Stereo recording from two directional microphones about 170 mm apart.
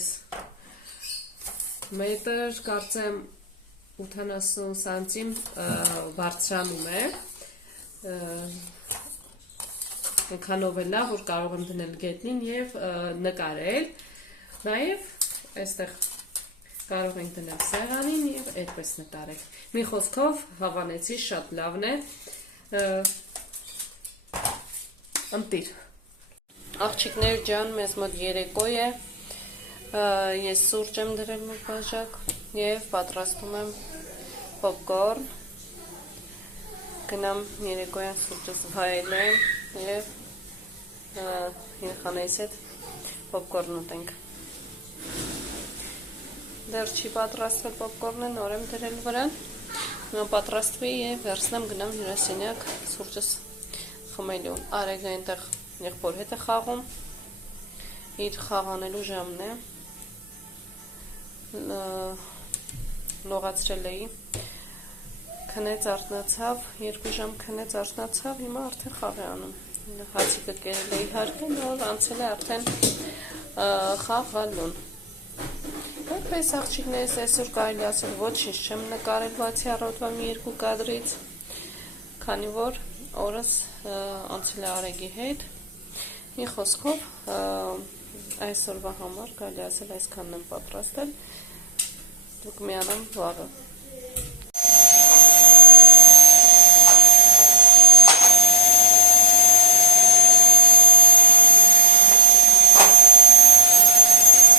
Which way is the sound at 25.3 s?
60° left (ahead or behind).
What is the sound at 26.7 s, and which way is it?
Speech, 5° left (ahead or behind).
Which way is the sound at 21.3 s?
60° left (ahead or behind).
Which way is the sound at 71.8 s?
10° left (ahead or behind).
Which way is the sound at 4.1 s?
65° left (ahead or behind).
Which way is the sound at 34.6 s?
10° left (ahead or behind).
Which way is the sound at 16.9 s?
60° left (ahead or behind).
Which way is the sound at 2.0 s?
60° left (ahead or behind).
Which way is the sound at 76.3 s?
20° left (ahead or behind).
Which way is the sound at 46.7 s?
10° left (ahead or behind).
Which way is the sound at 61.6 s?
10° left (ahead or behind).